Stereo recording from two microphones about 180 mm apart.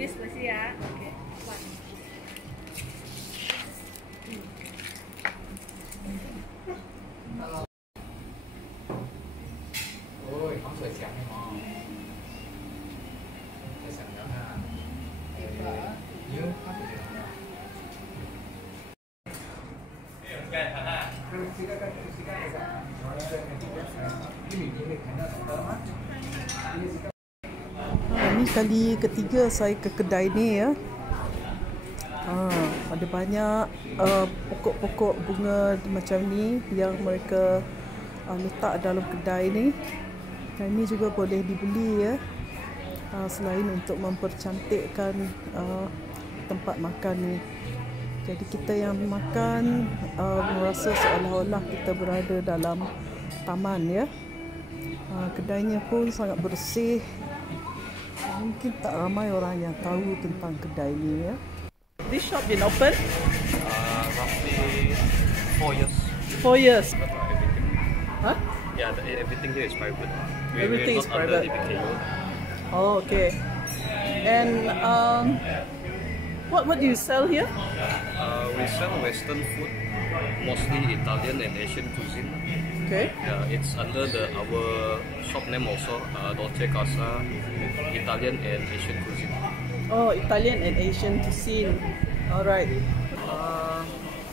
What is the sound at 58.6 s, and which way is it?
Speech, centre (ahead or behind).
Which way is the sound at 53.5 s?
Centre (ahead or behind).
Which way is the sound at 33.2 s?
Centre (ahead or behind).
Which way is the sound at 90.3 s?
25° right (ahead or behind).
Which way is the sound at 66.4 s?
10° right (ahead or behind).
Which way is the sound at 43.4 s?
Centre (ahead or behind).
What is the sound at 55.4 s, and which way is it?
Speech, centre (ahead or behind).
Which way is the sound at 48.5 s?
Centre (ahead or behind).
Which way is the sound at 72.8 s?
20° right (ahead or behind).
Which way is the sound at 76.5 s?
15° right (ahead or behind).